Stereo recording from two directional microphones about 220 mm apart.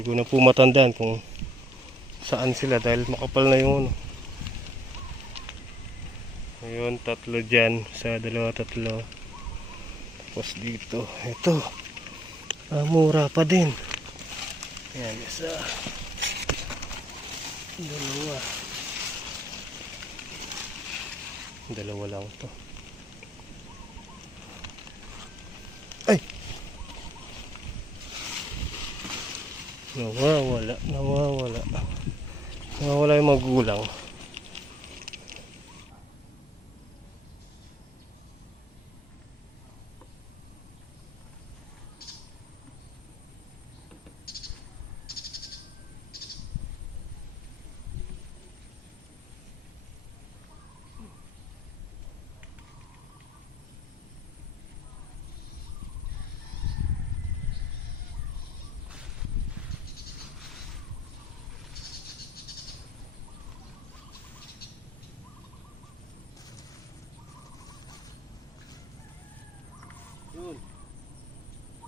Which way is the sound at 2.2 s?
15° right (ahead or behind).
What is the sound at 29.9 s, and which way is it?
Speech, 10° right (ahead or behind).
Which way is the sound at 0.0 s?
35° right (ahead or behind).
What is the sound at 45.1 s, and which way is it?
Owl, 45° left (ahead or behind).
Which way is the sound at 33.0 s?
20° right (ahead or behind).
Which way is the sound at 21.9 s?
10° right (ahead or behind).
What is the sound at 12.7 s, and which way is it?
Speech, 10° right (ahead or behind).